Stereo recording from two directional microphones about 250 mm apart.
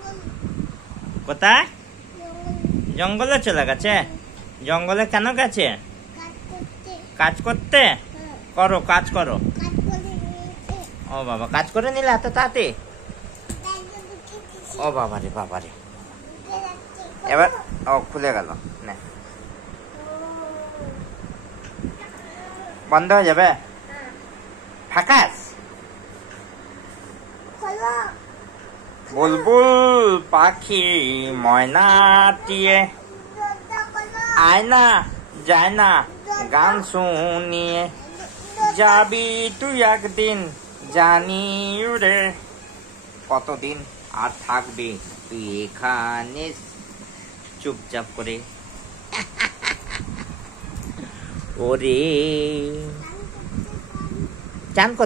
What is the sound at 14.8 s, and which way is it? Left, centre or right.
A man's voice, centre.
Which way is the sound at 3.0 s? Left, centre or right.
Centre.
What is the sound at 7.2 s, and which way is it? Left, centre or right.
A man's voice, centre.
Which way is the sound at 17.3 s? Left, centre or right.
Centre.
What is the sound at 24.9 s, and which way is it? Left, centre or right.
A woman's voice, centre.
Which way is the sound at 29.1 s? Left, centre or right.
Centre.